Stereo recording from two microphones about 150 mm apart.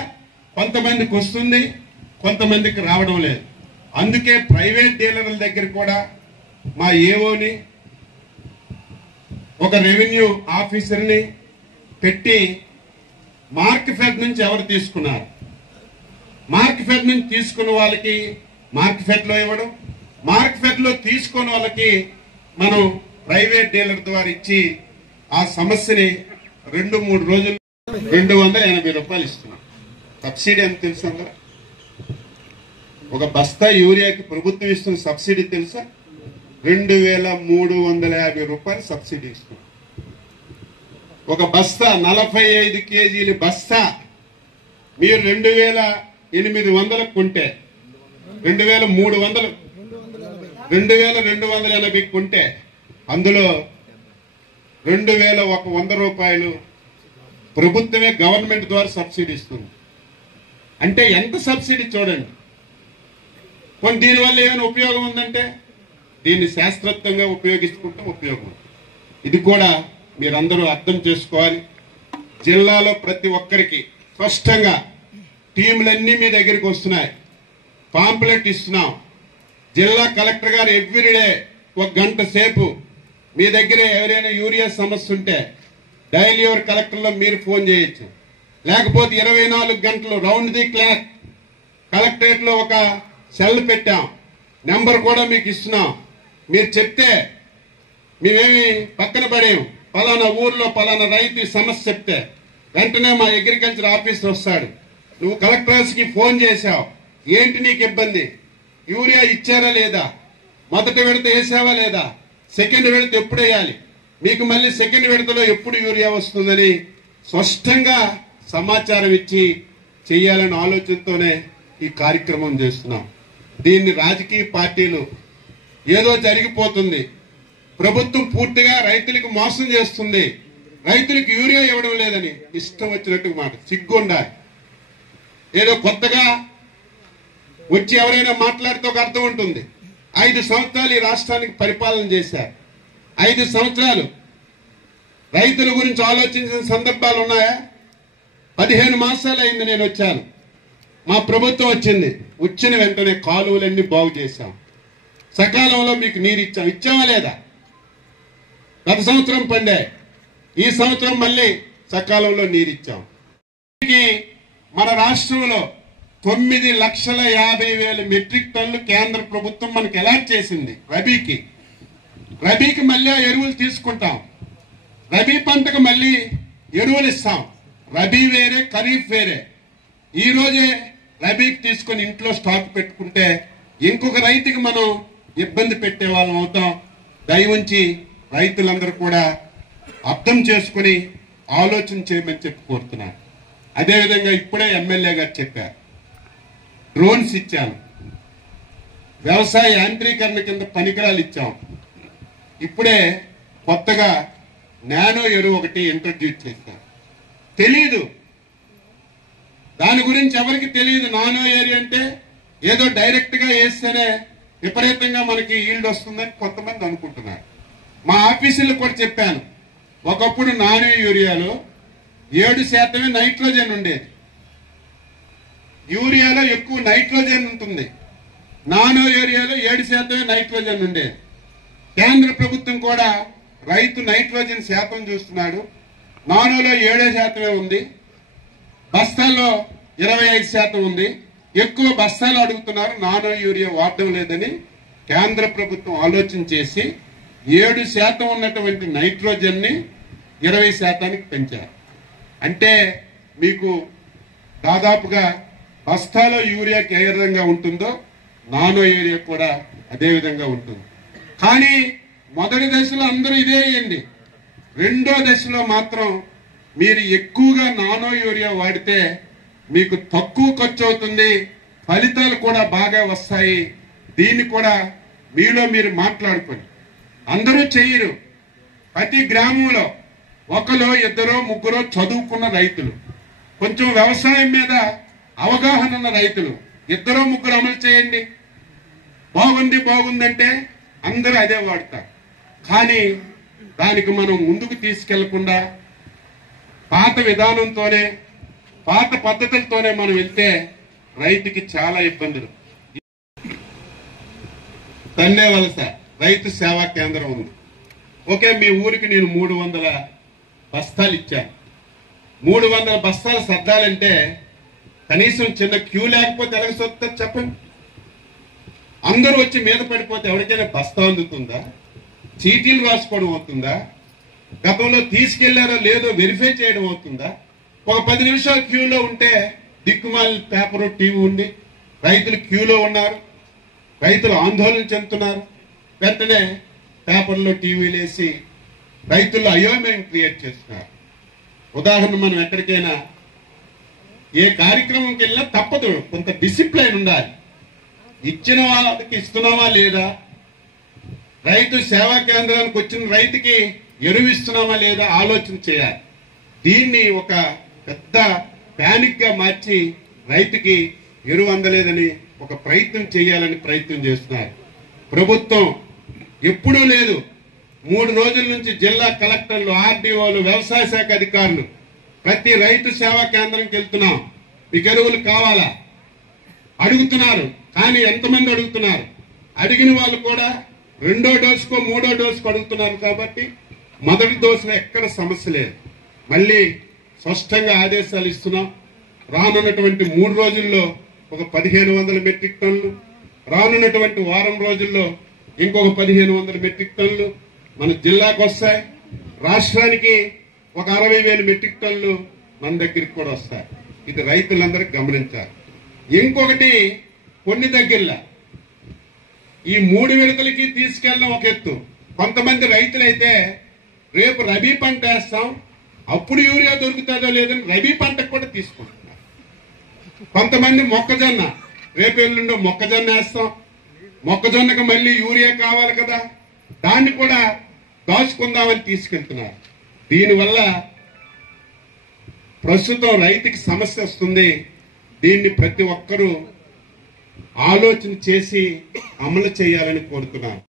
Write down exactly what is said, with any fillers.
కొంతమందికి వస్తుంది, కొంతమందికి రావడం లేదు. అందుకే ప్రైవేట్ డీలర్ల దగ్గర కూడా మా ఏఓని ఒక రెవెన్యూ ఆఫీసర్ని పెట్టి మార్కెట్ నుంచి ఎవరు తీసుకున్నారు, మార్కెట్ నుంచి తీసుకున్న వాళ్ళకి మార్కెట్ లో ఇవ్వడం, మార్కెట్ లో తీసుకున్న వాళ్ళకి మనం ప్రైవేట్ డీలర్ ద్వారా ఇచ్చి ఆ సమస్యని రెండు మూడు రోజులు రెండు వందల ఎనభై రూపాయలు ఇస్తున్నాం. సబ్సిడీ ఎంత తెలుసా? ఒక బస్తా యూరియాకి ప్రభుత్వం ఇస్తున్న సబ్సిడీ తెలుసా? రెండు వేల మూడు వందల యాభై రూపాయలు సబ్సిడీ ఇస్తున్నాం. ఒక బస్తా నలభై ఐదు కేజీల బస్తా మీరు రెండు వేల ఎనిమిది వందలకు కొంటే రెండు వేల మూడు వందలు రెండు వేల రెండు వందల ఎనభై కొంటే అందులో రెండు వేల ఒక వంద రూపాయలు ప్రభుత్వమే గవర్నమెంట్ ద్వారా సబ్సిడీ ఇస్తుంది. అంటే ఎంత సబ్సిడీ చూడండి. కొన్ని దీనివల్ల ఏమైనా ఉపయోగం ఉందంటే దీన్ని శాస్త్రోక్తంగా ఉపయోగించుకుంటాం, ఉపయోగం. ఇది కూడా మీరందరూ అర్థం చేసుకోవాలి. జిల్లాలో ప్రతి ఒక్కరికి స్పష్టంగా టీంలన్నీ మీ దగ్గరికి వస్తున్నాయి, పాంప్లెట్ ఇస్తున్నాం. జిల్లా కలెక్టర్ గారు ఎవ్రీడే ఒక గంట సేపు మీ దగ్గర ఎవరైనా యూరియా సమస్య ఉంటే డైలీ ఎవరి కలెక్టర్లో మీరు ఫోన్ చేయొచ్చు. లేకపోతే ఇరవై నాలుగు గంటలు రౌండ్ ది క్లాక్ కలెక్టరేట్ లో ఒక సెల్ పెట్టాం, నెంబర్ కూడా మీకు ఇస్తున్నాం. మీరు చెప్తే మేమేమి పక్కన పడేం. పలానా ఊర్లో పలానా రైతు సమస్య చెప్తే వెంటనే మా అగ్రికల్చర్ ఆఫీసర్ వస్తాడు. నువ్వు కలెక్టర్స్ కి ఫోన్ చేశావు, ఏంటి నీకు ఇబ్బంది, యూరియా ఇచ్చారా లేదా, మొదటి విడత వేసావా లేదా, సెకండ్ విడత ఎప్పుడు వేయాలి, మీకు మళ్ళీ సెకండ్ విడతలో ఎప్పుడు యూరియా వస్తుందని స్పష్టంగా సమాచారం ఇచ్చి చెయ్యాలనే ఆలోచనతోనే ఈ కార్యక్రమం చేస్తున్నాం. దీన్ని రాజకీయ పార్టీలు ఏదో జరిగిపోతుంది, ప్రభుత్వం పూర్తిగా రైతులకు మోసం చేస్తుంది, రైతులకు యూరియా ఇవ్వడం లేదని ఇష్టం వచ్చినట్టు మాట. సిగ్గుండాలి. ఏదో కొత్తగా వచ్చి ఎవరైనా మాట్లాడితే ఒక అర్థం ఉంటుంది. ఐదు సంవత్సరాలు ఈ రాష్ట్రానికి పరిపాలన చేశారు. ఐదు సంవత్సరాలు రైతుల గురించి ఆలోచించిన సందర్భాలు ఉన్నాయా? పదిహేను మాసాలు అయింది నేను వచ్చాను, మా ప్రభుత్వం వచ్చింది. వచ్చిన వెంటనే కాలువలన్నీ బాగు చేశాం, సకాలంలో మీకు నీరు ఇచ్చాం. ఇచ్చామా లేదా? గత సంవత్సరం పండే, ఈ సంవత్సరం మళ్ళీ సకాలంలో నీరు ఇచ్చాం. మన రాష్ట్రంలో తొమ్మిది లక్షల యాభై వేల మెట్రిక్ టన్నులు కేంద్ర ప్రభుత్వం మనకు అలాట్ చేసింది రబీకి. రబీకి మళ్ళీ ఆ ఎరువులు తీసుకుంటాం, రబీ పంటకు మళ్ళీ ఎరువులు ఇస్తాం. రబీ వేరే, ఖరీఫ్ వేరే. ఈ రోజే రబీకి తీసుకొని ఇంట్లో స్టాక్ పెట్టుకుంటే ఇంకొక రైతుకి మనం ఇబ్బంది పెట్టే వాళ్ళం అవుతాం. దయవుంచి రైతులందరూ కూడా అర్థం చేసుకుని ఆలోచన చేయమని చెప్పి కోరుతున్నాను. అదేవిధంగా ఇప్పుడే ఎమ్మెల్యే గారు చెప్పారు, డ్రోన్స్ ఇచ్చాను, వ్యవసాయ యాంత్రీకరణ కింద పనికిరాలు ఇచ్చాం. ఇప్పుడే కొత్తగా నానో ఎరువు ఒకటి ఇంట్రడ్యూస్ చేశారు. తెలీదు, దాని గురించి ఎవరికి తెలియదు. నానో ఎరువు అంటే ఏదో డైరెక్ట్ గా వేస్తేనే విపరీతంగా మనకి ఈల్డ్ వస్తుందని కొంతమంది అనుకుంటున్నారు. మా ఆఫీసులకు కూడా చెప్పాను, ఒకప్పుడు నానో యూరియాలో ఏడు శాతమే నైట్రోజన్ ఉండేది, యూరియాలో ఎక్కువ నైట్రోజన్ ఉంటుంది, నానో యూరియాలో ఏడు శాతమే నైట్రోజన్ ఉండే. కేంద్ర ప్రభుత్వం కూడా రైతు నైట్రోజన్ శాతం చూస్తున్నాడు, నానోలో ఏడే శాతమే ఉంది, బస్తాల్లో ఇరవై ఐదు శాతం ఉంది. ఎక్కువ బస్తాలు అడుగుతున్నారు, నానో యూరియా వాడడం లేదని కేంద్ర ప్రభుత్వం ఆలోచన చేసి ఏడు శాతం ఉన్నటువంటి నైట్రోజన్ ని ఇరవై శాతానికి పెంచారు. అంటే మీకు దాదాపుగా బస్తాలో యూరియాకి ఏ విధంగా ఉంటుందో నానో యూరియా కూడా అదే విధంగా ఉంటుంది. కానీ మొదటి దశలో అందరూ ఇదే వేయండి, రెండో దశలో మాత్రం మీరు ఎక్కువగా నానో యూరియా వాడితే మీకు తక్కువ ఖర్చు అవుతుంది, ఫలితాలు కూడా బాగా వస్తాయి. దీన్ని కూడా మీలో మీరు మాట్లాడుకొని, అందరూ చెయ్యరు. ప్రతి గ్రామంలో ఒకరు ఇద్దరు ముగ్గురు చదువుకున్న రైతులు, కొంచెం వ్యవసాయం మీద అవగాహన ఉన్న రైతులు ఇద్దరు ముగ్గురు అమలు చేయండి. బాగుంది బాగుందంటే అందరూ అదే వాడతారు. కానీ దానికి మనం ముందుకు తీసుకెళ్లకుండా పాత విధానంతోనే పాత పద్ధతులతోనే మనం వెళ్తే రైతుకి చాలా ఇబ్బందులు. తండేవలస రైతు సేవా కేంద్రం ఉంది. ఓకే, మీ ఊరికి నేను మూడు వందల బస్తాలు ఇచ్చాను. మూడు వందల బస్తాలు సర్దాలంటే కనీసం చిన్న క్యూ లేకపోతే ఎలాగ సొత్తారు చెప్పండి? అందరూ వచ్చి మీద పడిపోతే ఎవరికైనా బస్తా అందుతుందా? చీటీలు రాసుకోవడం అవుతుందా? గతంలో తీసుకెళ్లారో లేదో వెరిఫై చేయడం అవుతుందా? ఒక పది నిమిషాలు క్యూలో ఉంటే దిక్కుమాలి పేపరు టీవీ ఉండి రైతులు క్యూలో ఉన్నారు, రైతులు ఆందోళన చెందుతున్నారు. వెంటనే పేపర్లో టీవీలు వేసి రైతుల్లో అయోమయం క్రియేట్ చేస్తున్నారు. ఉదాహరణ, మనం ఎక్కడికైనా ఏ కార్యక్రమంకి వెళ్ళినా తప్పదు, కొంత డిసిప్లైన్ ఉండాలి. ఇచ్చిన వాళ్ళకి ఇస్తున్నామా లేదా, రైతు సేవా కేంద్రానికి వచ్చిన రైతుకి ఎరువు ఇస్తున్నామా లేదా ఆలోచన చేయాలి. దీన్ని ఒక పెద్ద ప్యానిక్ గా మార్చి రైతుకి ఎరువు అందలేదని ఒక ప్రయత్నం చేయాలని ప్రయత్నం చేస్తున్నారు. ప్రభుత్వం ఎప్పుడూ లేదు, మూడు రోజుల నుంచి జిల్లా కలెక్టర్లు, ఆర్డీఓలు, వ్యవసాయ శాఖ అధికారులు ప్రతి రైతు సేవా కేంద్రంకి వెళ్తున్నాం. మీకు ఎరువులు కావాలా అడుగుతున్నారు. కానీ ఎంతమంది అడుగుతున్నారు? అడిగిన వాళ్ళు కూడా రెండో డోసుకో మూడో డోసుకు అడుగుతున్నారు. కాబట్టి మొదటి డోసులో ఎక్కడ సమస్య లేదు. మళ్ళీ స్పష్టంగా ఆదేశాలు ఇస్తున్నాం. రానున్నటువంటి మూడు రోజుల్లో ఒక పదిహేను వందల మెట్రిక్ టన్నులు, రానున్నటువంటి వారం రోజుల్లో ఇంకొక పదిహేను వందల మెట్రిక్ టన్నులు మన జిల్లాకు వస్తాయి. రాష్ట్రానికి ఒక అరవై వేల మెట్రిక్ టన్నులు మన దగ్గరికి కూడా వస్తాయి. ఇది రైతులందరూ గమనించాలి. ఇంకొకటి, కొన్ని దగ్గరలో ఈ మూడు విడతలకి తీసుకెళ్ళడం ఒక ఎత్తు. కొంతమంది రైతులైతే రేపు రబీ పంట వేస్తాం, అప్పుడు యూరియా దొరుకుతుందో లేదని రబీ పంటకు కూడా తీసుకుంటున్నారు. కొంతమంది మొక్కజొన్న, రేపు ఎల్లుండో మొక్కజొన్న వేస్తాం, మొక్కజొన్నకు మళ్ళీ యూరియా కావాలి కదా, దాన్ని కూడా దాచుకుందామని తీసుకెళ్తున్నారు. దీనివల్ల ప్రస్తుతం రైతుకి సమస్య వస్తుంది. దీన్ని ప్రతి ఒక్కరూ ఆలోచన చేసి అమలు చేయాలని కోరుతున్నాను.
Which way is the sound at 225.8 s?
90° right.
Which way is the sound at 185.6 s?
90° right.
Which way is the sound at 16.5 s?
90° right.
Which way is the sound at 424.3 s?
90° right.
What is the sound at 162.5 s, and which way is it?
A man's voice, 75° right (ahead or behind).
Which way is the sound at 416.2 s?
80° right.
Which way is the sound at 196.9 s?
90° right.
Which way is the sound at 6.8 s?
85° right.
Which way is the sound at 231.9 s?
90° right.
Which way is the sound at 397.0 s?
80° right.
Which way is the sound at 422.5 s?
85° right.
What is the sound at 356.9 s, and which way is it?
A man's voice, 75° right (ahead or behind).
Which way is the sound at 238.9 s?
90° right.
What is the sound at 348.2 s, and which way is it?
A man's voice, 85° right.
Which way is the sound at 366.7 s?
85° right.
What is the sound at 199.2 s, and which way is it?
A man's voice, 90° right.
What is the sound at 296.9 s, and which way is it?
A man's voice, 90° right.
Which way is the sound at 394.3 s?
85° right.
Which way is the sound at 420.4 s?
90° right.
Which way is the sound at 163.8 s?
90° right.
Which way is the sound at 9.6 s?
85° right.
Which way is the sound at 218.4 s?
90° right.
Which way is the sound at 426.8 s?
85° right.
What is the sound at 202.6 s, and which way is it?
A man's voice, 90° right.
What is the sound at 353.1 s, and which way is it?
A man's voice, 80° right.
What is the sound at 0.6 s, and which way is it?
A man's voice, 80° right.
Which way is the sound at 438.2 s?
65° right (ahead or behind).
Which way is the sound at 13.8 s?
80° right.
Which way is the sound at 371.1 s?
90° right.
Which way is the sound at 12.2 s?
80° right.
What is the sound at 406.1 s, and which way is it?
A man's voice, 80° right.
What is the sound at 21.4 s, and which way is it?
A man's voice, 85° right.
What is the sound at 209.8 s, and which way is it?
A man's voice, 90° right.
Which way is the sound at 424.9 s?
35° right (ahead or behind).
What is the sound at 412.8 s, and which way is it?
Speech, 85° right.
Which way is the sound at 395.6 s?
90° right.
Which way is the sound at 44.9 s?
45° right (ahead or behind).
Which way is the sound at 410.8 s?
90° right.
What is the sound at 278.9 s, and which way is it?
A man's voice, 90° right.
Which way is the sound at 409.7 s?
75° right (ahead or behind).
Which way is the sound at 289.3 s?
90° right.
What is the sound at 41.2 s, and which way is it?
Speech, 65° right (ahead or behind).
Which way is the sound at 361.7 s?
90° right.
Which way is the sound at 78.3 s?
90° right.